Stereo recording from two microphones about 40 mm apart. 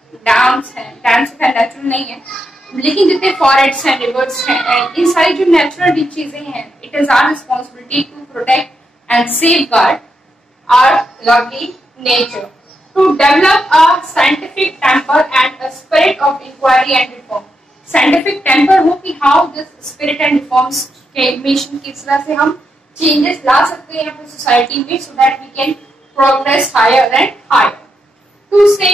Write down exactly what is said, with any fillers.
Dance है, dance का natural नहीं है, लेकिन जितने फॉरेस्ट हैं, रिवर्स हैं, इन सारी जो नेचुरल चीजें हैं, it is our responsibility to protect and safeguard our lovely nature, to develop a scientific temper and a spirit of inquiry and reform. Scientific temper हो कि how this spirit and reforms के mission किस तरह से हम changes ला सकते हैं अपनी सोसाइटी में, so that we can progress higher and higher. To से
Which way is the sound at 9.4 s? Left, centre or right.
Left.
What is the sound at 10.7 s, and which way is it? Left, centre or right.
A woman's voice, centre.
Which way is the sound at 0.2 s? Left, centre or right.
Centre.